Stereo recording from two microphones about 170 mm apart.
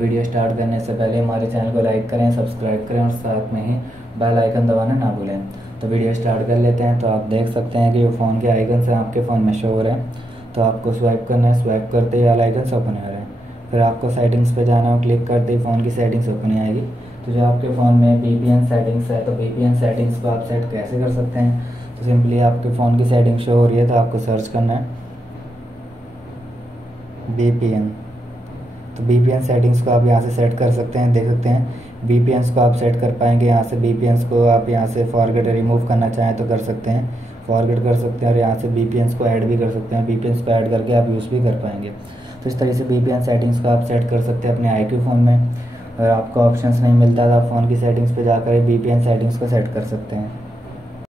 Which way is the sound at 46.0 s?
15° right (ahead or behind).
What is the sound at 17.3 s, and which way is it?
Speech, 35° right (ahead or behind).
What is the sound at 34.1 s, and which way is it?
Speech, 40° right (ahead or behind).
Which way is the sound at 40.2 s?
30° right (ahead or behind).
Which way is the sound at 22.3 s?
35° right (ahead or behind).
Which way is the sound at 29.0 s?
40° right (ahead or behind).